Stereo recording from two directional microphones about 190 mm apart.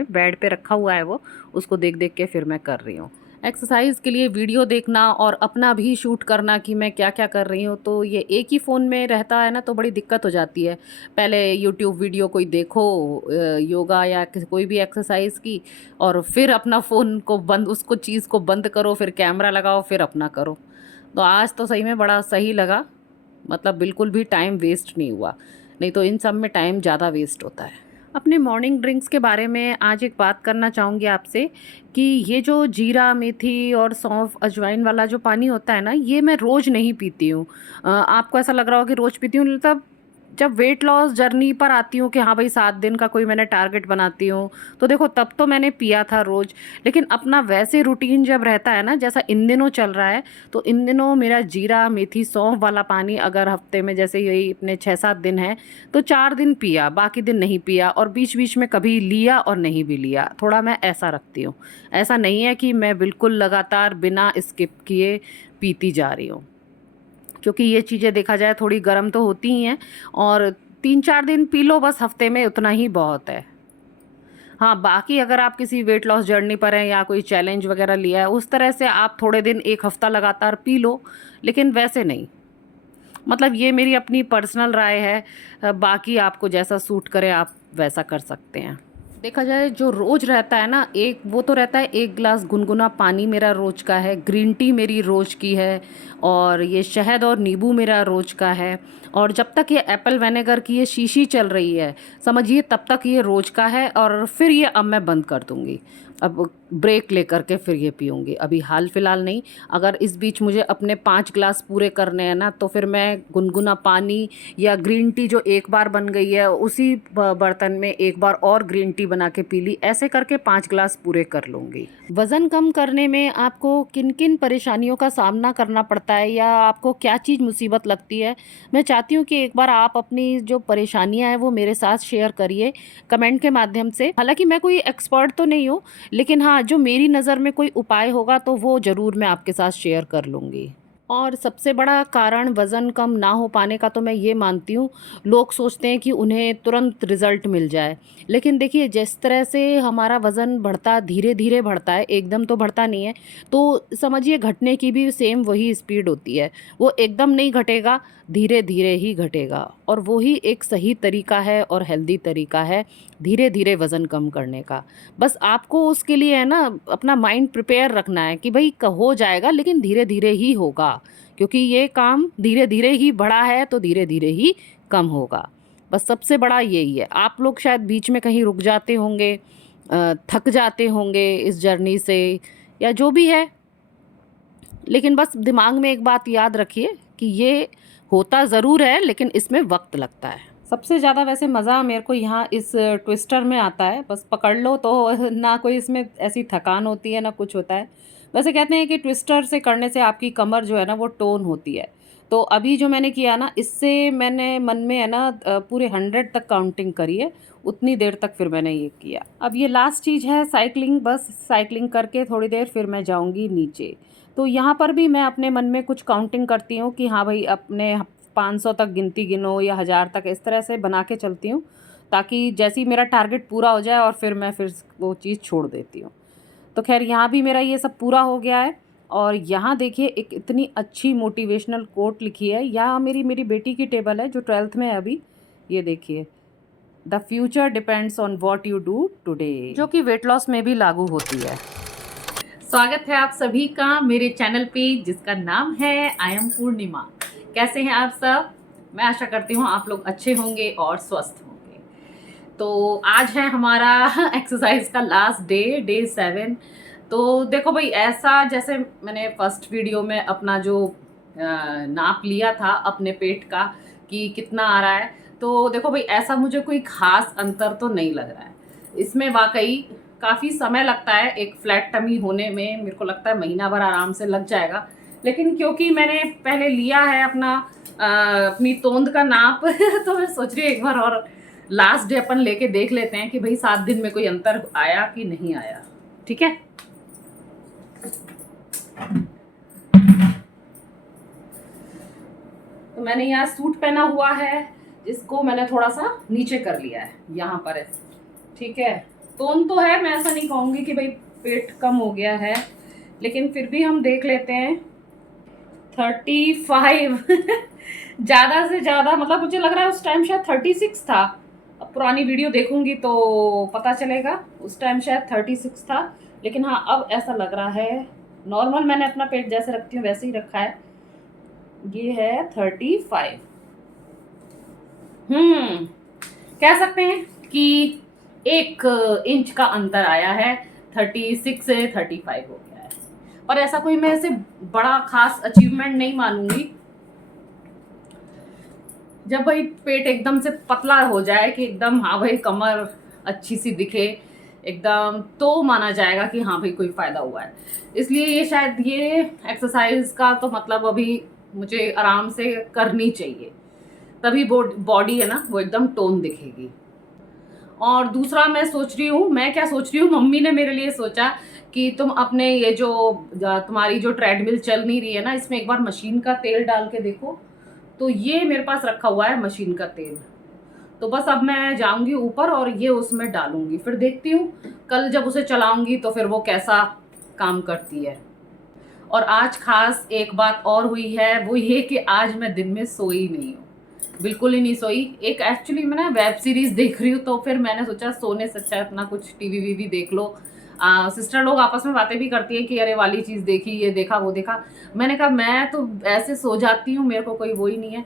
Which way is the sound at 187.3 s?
45° left (ahead or behind).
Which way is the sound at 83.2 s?
40° left (ahead or behind).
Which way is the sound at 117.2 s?
35° left (ahead or behind).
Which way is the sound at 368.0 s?
Centre (ahead or behind).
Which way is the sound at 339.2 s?
Centre (ahead or behind).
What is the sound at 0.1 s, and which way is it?
Speech, 25° left (ahead or behind).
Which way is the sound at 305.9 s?
5° right (ahead or behind).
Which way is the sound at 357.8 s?
Centre (ahead or behind).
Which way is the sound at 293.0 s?
Centre (ahead or behind).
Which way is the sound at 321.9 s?
5° right (ahead or behind).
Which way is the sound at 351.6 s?
Centre (ahead or behind).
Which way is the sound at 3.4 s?
40° left (ahead or behind).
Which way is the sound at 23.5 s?
40° left (ahead or behind).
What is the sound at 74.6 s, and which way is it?
Speech, 40° left (ahead or behind).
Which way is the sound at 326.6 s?
10° right (ahead or behind).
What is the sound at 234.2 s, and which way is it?
Speech, 20° left (ahead or behind).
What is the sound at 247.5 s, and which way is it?
Speech, 5° right (ahead or behind).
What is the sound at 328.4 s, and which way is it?
A woman's voice, 5° right (ahead or behind).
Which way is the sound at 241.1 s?
Centre (ahead or behind).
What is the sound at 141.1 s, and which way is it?
A woman's voice, 40° left (ahead or behind).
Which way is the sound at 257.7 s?
Centre (ahead or behind).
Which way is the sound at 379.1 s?
Centre (ahead or behind).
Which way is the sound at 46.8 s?
45° left (ahead or behind).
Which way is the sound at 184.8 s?
45° left (ahead or behind).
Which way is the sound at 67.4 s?
40° left (ahead or behind).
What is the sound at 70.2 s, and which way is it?
Speech, 40° left (ahead or behind).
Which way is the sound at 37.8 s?
45° left (ahead or behind).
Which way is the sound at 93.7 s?
45° left (ahead or behind).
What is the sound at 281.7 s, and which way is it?
A woman's voice, centre (ahead or behind).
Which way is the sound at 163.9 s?
40° left (ahead or behind).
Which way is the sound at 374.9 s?
Centre (ahead or behind).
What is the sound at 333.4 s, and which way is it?
A woman's voice, centre (ahead or behind).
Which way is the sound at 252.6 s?
5° right (ahead or behind).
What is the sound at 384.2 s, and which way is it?
A woman's voice, 5° right (ahead or behind).